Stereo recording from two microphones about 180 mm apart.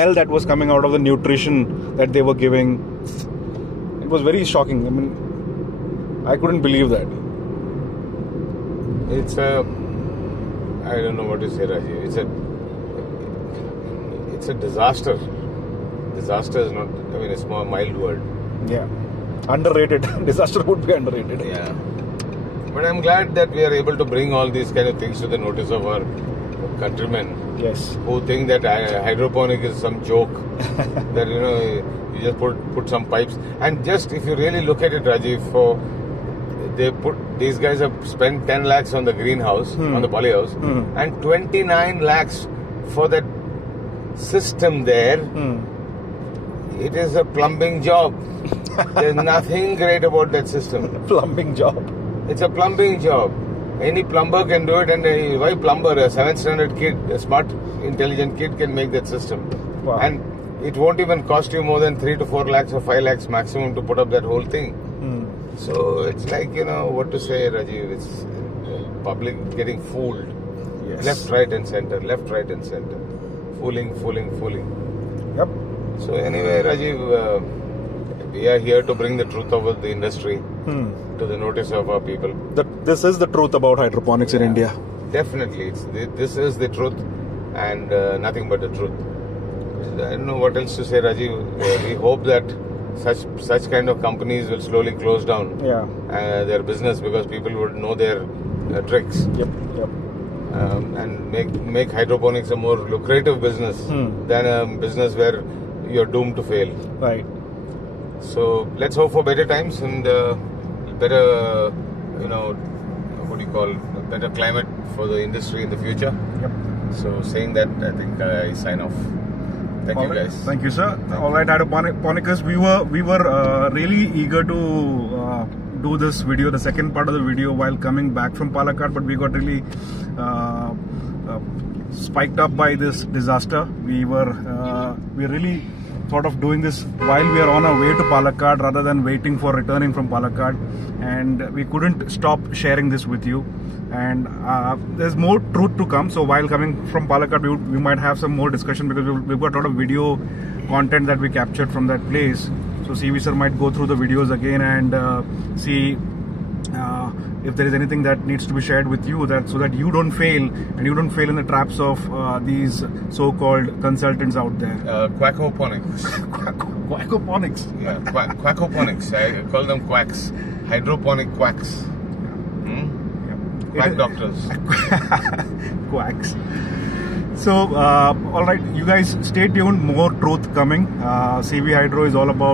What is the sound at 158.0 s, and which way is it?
Speech, 10° left (ahead or behind).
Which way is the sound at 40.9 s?
15° right (ahead or behind).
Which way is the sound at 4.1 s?
40° left (ahead or behind).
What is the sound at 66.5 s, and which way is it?
A man's voice, 10° right (ahead or behind).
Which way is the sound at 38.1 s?
10° right (ahead or behind).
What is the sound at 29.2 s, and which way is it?
Speech, 10° right (ahead or behind).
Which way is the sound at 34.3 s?
15° right (ahead or behind).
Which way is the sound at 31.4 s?
15° right (ahead or behind).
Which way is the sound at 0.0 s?
40° left (ahead or behind).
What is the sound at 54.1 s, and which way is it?
A man's voice, 10° right (ahead or behind).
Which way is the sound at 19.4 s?
40° left (ahead or behind).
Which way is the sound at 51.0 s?
40° left (ahead or behind).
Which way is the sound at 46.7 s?
10° right (ahead or behind).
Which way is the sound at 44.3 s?
10° right (ahead or behind).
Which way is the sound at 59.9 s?
35° left (ahead or behind).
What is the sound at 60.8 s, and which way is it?
A man's voice, 10° right (ahead or behind).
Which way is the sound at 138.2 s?
15° left (ahead or behind).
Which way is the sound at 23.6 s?
15° right (ahead or behind).